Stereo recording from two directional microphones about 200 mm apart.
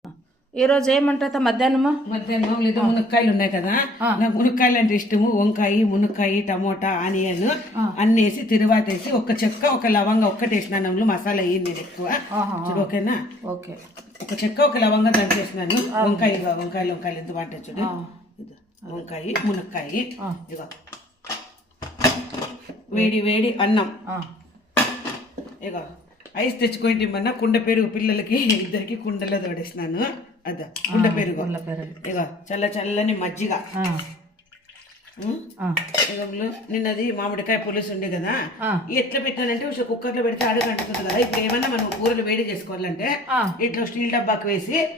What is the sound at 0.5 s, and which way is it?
A woman's voice, 5° left (ahead or behind).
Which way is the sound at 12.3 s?
10° right (ahead or behind).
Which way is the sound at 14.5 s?
55° left (ahead or behind).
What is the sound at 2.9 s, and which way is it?
Speech, 50° left (ahead or behind).